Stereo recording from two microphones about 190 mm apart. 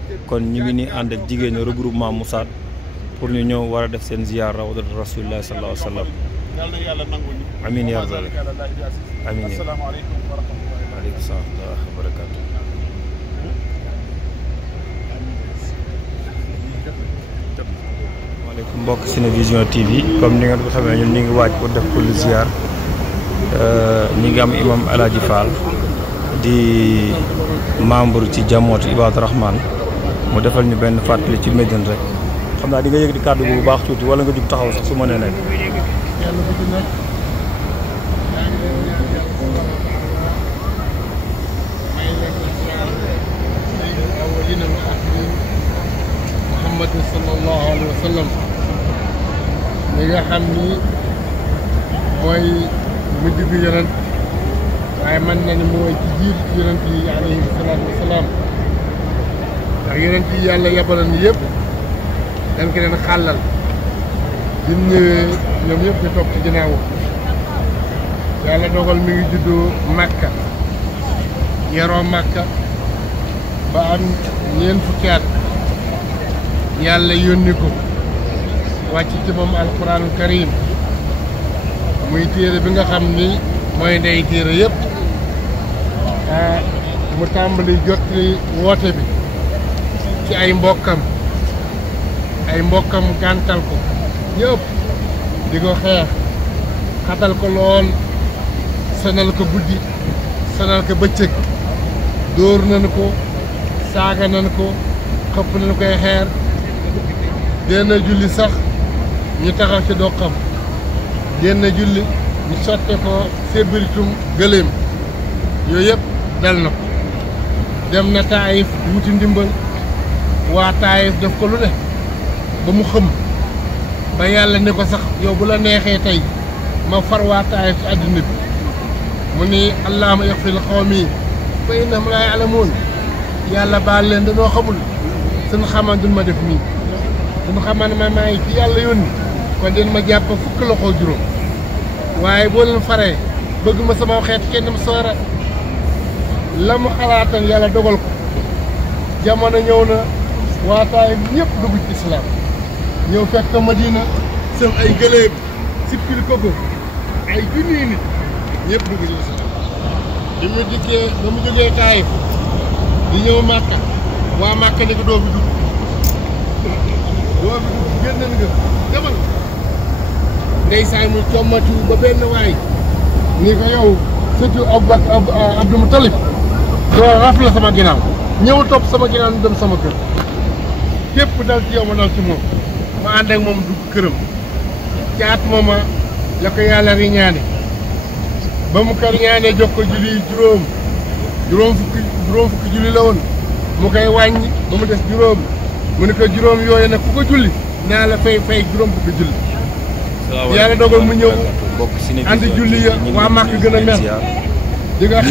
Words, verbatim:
kon ñu ngi ni ànd ak jigéen ñi regroupement Moussaat pour ñu ñëw war a def seen ziar rawdat rasulullah sallallahu alayhi wa sallam. yàlla na yàlla nangu ñu. amiin yaa rabbi amiin. asalaamaaleykum wa rahmatullahi waaleykum salaam wa barakaatu. waaleykum mbokk Cinevision T V comme ni nga ko xamee ñun ñu ngi waaj pour def pour ziar ñi ngi am imam El Hadji Fall di membre ci jamoot Ibadu Rahman mu defal ñu benn fàttali ci Médine rek xam naa di nga yëg di kàddu bu baax tuuti wala nga jug taxaw sax su ma nee nekk. Muhammad sallallahu alayhi wa sallam li nga xam ni mooy mujj bi yonent waaye mën na ni mooy ci jiir yonent yi alayhi salaatu wa salaam ndax yonent yi yàlla yabaloon yëpp dañ ko leen xàllal bi mu ñëwee ñoom yëpp ñu toog ci ginnaaw yàlla dogal mi ngi juddoo Makka yaroo Makka ba am ñeent fukki at yàlla yónni ko wàcc ci moom alquranul karim muy téere bi nga xam ni mooy ndey téere yëpp mu tàmbali jot li woote bi ci ay mbokkam ay mbokkam gàntal ko ñëpp di ko xeex xatal ko lool sonal ko guddi sonal ko bëccëg dóor nañu ko saaga nañu ko xëpp nañu koy xeer denn julli sax ñu taxaw ci doxam denn julli ñu sotte ko sébbiritum gëléem yooyu yëpp dal na ko dem na Taayif wuti ndimbal waa Taayif def ko lu ne ba mu xëm ba yàlla ne ko sax yow bu la neexee tey ma far waa Taayif ci àddina bi mu ni allahumma ighfir li qawmi fa innahum laa ya'lamuun yàlla baal leen dañoo xamul suñu xaman duñ ma def nii suñu xaman ne ma maa ngi ci yàlla yónni kon den ma jàpp fukk loxo juróom waaye boo leen faree bëgg ma sama xeet kenn mu soora la mu xalaatan yàlla dogal ko jamono ñëw na waa Taayif ñëpp dugg ci islam ñëw fekk ko Madina seen ay gëléem sippil ko ko ay junniy nit ñëpp dugg ci islam bi mu dikkee ba mu jógee Taayif di ñëw Màkka waa Màkka ni ko doo fi dugg doo fi dugg génn nga demal ndeysaan mu commatu ba benn waay ni ko yow surtout Abou Abdou Moutalib doo raf la sama ginnaaw ñëw topp sama ginnaaw ñu dem sama kër képp dal ci yow ma dal ci moom ma ànd ak moom dugg këram caat mooma la ko yàlla riñaane ba mu ko riñaane jox ko julli juróom juróom fukki juróom fukki julli la woon mu koy wàññi ba mu des juróom mu ne ko juróom yooyu nag ku ko julli naa la fay fay juróom fukki julli yàlla dogal mu ñëw andi julli ya waa Màkka gën a mer di nga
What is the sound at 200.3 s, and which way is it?
A man's voice, 5° left (ahead or behind).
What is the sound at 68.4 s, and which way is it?
Speech, 15° right (ahead or behind).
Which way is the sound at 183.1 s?
5° left (ahead or behind).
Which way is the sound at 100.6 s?
Centre (ahead or behind).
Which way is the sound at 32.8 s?
15° left (ahead or behind).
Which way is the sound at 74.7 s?
Centre (ahead or behind).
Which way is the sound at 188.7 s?
5° left (ahead or behind).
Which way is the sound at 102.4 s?
Centre (ahead or behind).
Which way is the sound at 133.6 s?
Centre (ahead or behind).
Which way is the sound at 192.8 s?
Centre (ahead or behind).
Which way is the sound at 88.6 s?
5° right (ahead or behind).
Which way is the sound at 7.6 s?
Centre (ahead or behind).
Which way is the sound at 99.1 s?
Centre (ahead or behind).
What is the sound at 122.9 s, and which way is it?
Speech, centre (ahead or behind).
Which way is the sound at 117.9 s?
Centre (ahead or behind).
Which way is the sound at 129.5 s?
Centre (ahead or behind).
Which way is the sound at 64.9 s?
20° right (ahead or behind).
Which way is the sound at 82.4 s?
5° right (ahead or behind).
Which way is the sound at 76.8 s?
5° right (ahead or behind).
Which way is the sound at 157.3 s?
55° left (ahead or behind).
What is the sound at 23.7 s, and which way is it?
Speech, 10° left (ahead or behind).